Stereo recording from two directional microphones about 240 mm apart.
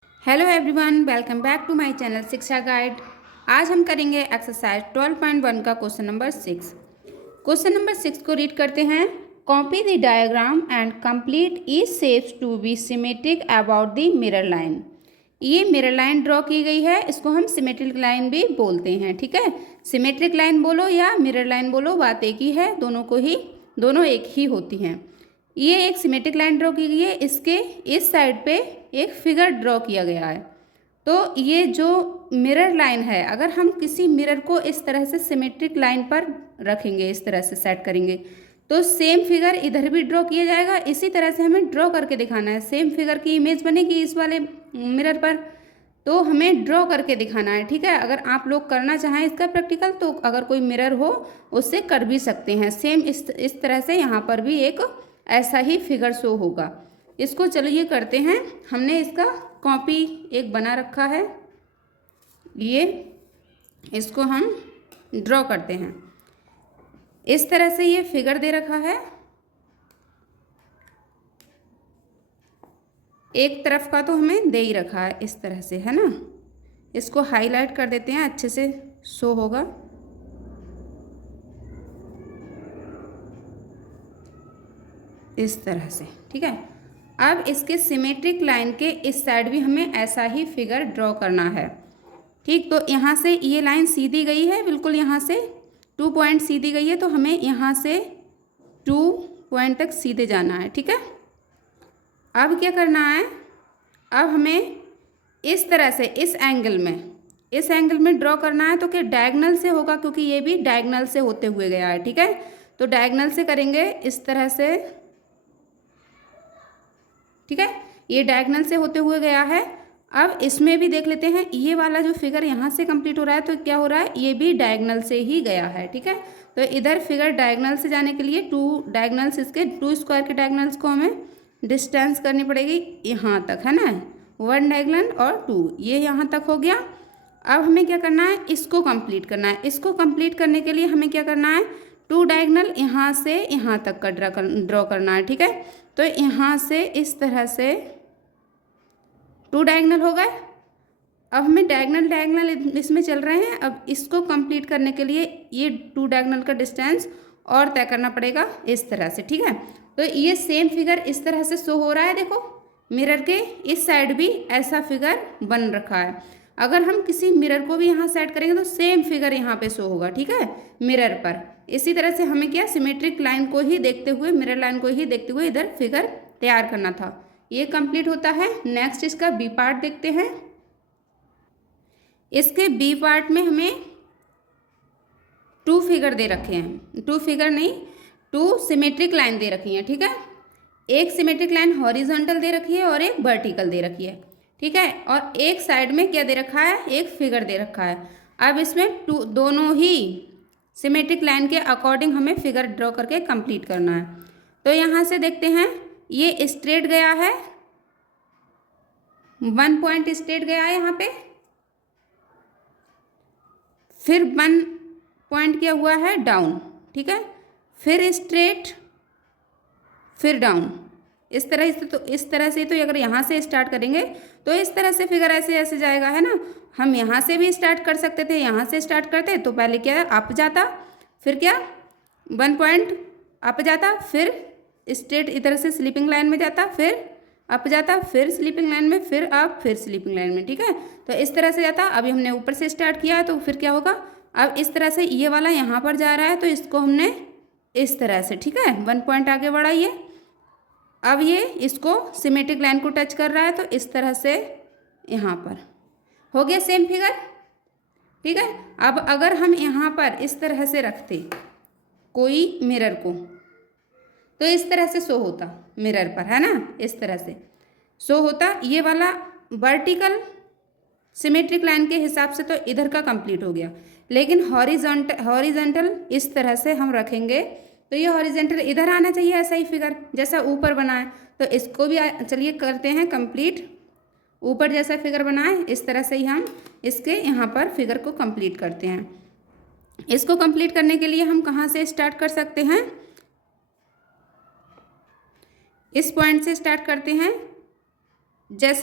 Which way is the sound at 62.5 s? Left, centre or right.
Right.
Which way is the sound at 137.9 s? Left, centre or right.
Right.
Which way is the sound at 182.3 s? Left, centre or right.
Right.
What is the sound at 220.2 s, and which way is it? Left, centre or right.
A woman's voice, right.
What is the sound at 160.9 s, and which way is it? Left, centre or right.
A woman's voice, right.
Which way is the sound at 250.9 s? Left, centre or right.
Right.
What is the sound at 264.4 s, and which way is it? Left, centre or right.
A woman's voice, right.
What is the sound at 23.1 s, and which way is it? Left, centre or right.
A woman's voice, right.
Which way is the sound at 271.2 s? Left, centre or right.
Right.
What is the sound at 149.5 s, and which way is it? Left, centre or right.
A woman's voice, right.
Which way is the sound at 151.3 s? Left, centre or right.
Right.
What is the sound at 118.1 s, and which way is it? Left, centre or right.
A woman's voice, right.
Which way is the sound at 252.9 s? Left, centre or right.
Right.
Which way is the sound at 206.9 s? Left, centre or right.
Right.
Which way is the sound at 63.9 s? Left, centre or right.
Right.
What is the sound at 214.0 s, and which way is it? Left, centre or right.
A woman's voice, right.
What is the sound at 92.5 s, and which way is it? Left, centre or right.
A woman's voice, right.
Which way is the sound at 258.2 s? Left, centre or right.
Right.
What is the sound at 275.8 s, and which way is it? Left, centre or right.
Speech, right.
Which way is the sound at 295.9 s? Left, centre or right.
Right.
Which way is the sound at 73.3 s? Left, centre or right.
Right.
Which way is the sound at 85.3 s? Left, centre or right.
Right.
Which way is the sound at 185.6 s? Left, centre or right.
Right.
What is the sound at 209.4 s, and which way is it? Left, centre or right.
A woman's voice, right.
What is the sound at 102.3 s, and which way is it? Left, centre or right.
A woman's voice, right.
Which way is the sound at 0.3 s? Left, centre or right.
Right.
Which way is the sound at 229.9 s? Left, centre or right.
Right.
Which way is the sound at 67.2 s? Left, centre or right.
Right.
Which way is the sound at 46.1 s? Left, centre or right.
Right.